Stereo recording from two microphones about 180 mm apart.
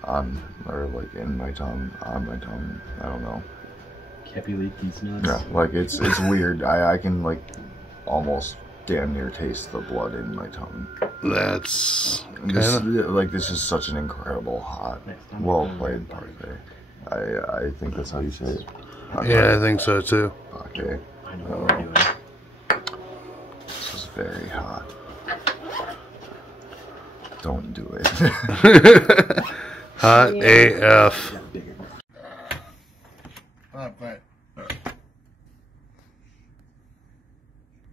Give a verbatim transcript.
on, or like in my tongue, on my tongue. I don't know. Capulate these nuts. Yeah, like it's it's weird. I I can like almost damn near taste the blood in my tongue. That's this, like this is such an incredible hot. Well played, Parquet. I I think that's how you say it. Parquet. Yeah, I think so too. Okay. I know what we're doing. This is very hot. Don't do it. Hot A F. Not bad.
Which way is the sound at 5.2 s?
10° left (ahead or behind).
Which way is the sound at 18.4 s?
25° left (ahead or behind).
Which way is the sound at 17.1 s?
10° left (ahead or behind).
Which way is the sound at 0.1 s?
5° left (ahead or behind).